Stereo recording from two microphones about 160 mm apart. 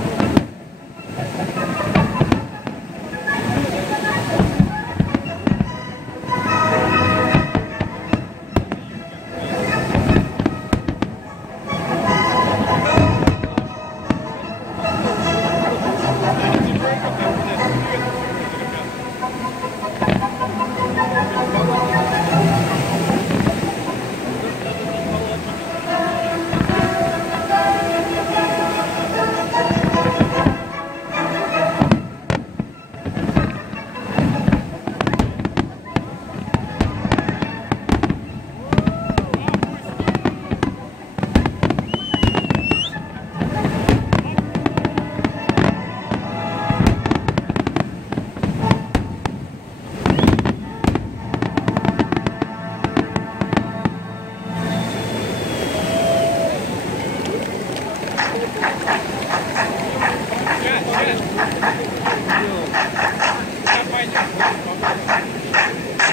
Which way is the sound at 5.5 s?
10° right (ahead or behind).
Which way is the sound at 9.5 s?
20° right (ahead or behind).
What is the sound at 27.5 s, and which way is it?
Music, 15° right (ahead or behind).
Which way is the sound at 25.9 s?
15° right (ahead or behind).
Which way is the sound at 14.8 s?
20° right (ahead or behind).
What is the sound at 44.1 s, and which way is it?
Music, 10° right (ahead or behind).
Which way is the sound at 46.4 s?
15° right (ahead or behind).